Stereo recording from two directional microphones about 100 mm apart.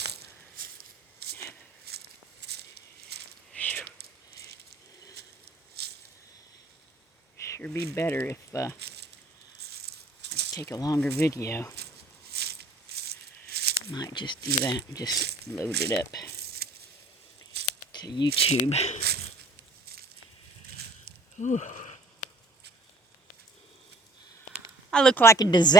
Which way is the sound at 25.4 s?
45° left (ahead or behind).